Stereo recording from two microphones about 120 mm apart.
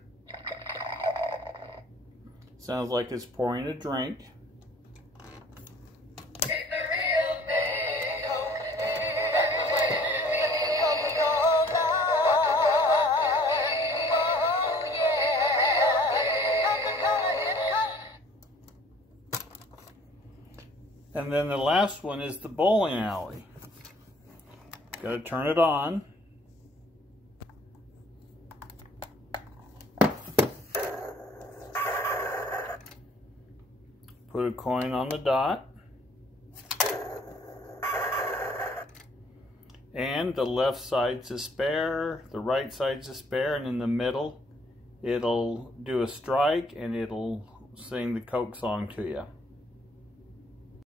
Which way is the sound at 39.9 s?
Centre (ahead or behind).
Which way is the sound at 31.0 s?
20° left (ahead or behind).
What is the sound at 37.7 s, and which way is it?
Chicken, 20° left (ahead or behind).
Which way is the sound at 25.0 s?
15° right (ahead or behind).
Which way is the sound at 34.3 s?
Centre (ahead or behind).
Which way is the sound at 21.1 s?
15° right (ahead or behind).